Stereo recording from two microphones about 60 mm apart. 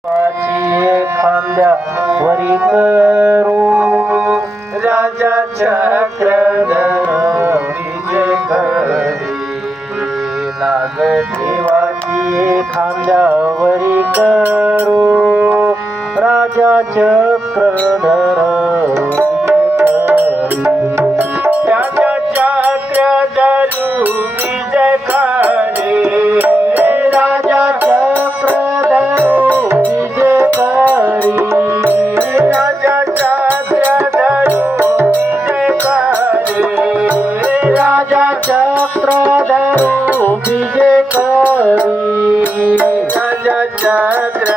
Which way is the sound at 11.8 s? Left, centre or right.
Right.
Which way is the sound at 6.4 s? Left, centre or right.
Right.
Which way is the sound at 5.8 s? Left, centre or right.
Right.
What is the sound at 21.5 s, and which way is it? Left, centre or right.
Music, right.